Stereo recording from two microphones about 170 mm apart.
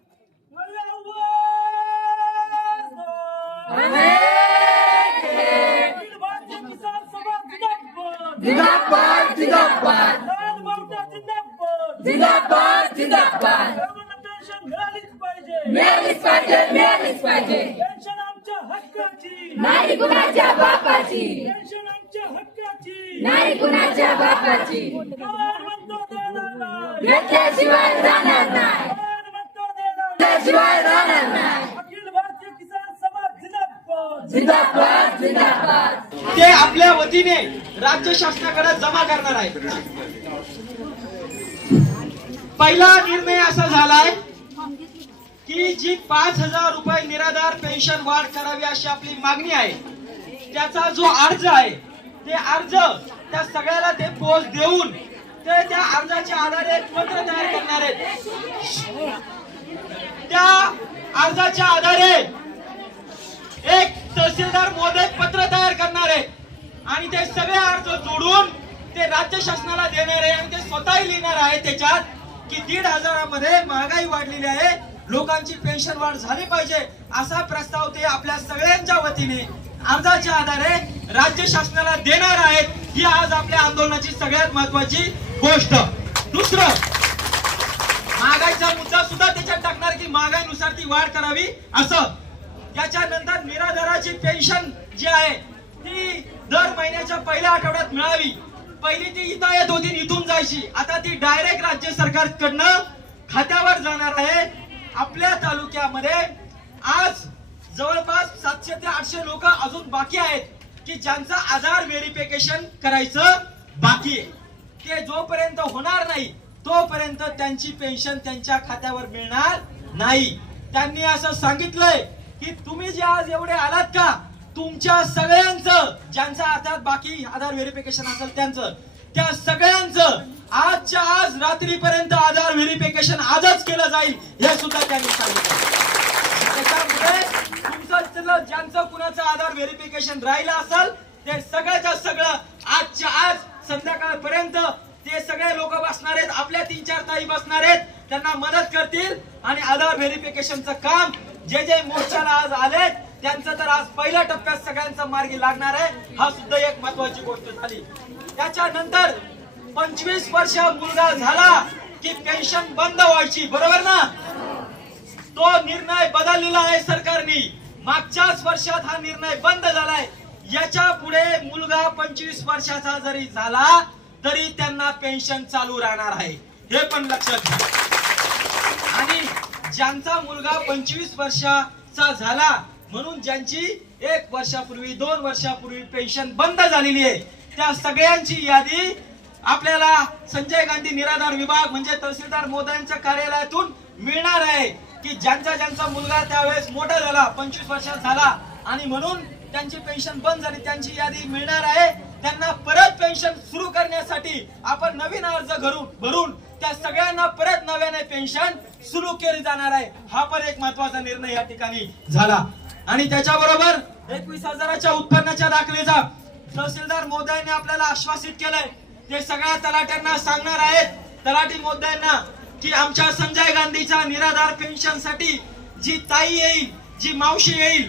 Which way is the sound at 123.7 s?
30° left (ahead or behind).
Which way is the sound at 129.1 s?
25° left (ahead or behind).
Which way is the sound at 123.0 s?
5° left (ahead or behind).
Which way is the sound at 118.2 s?
25° left (ahead or behind).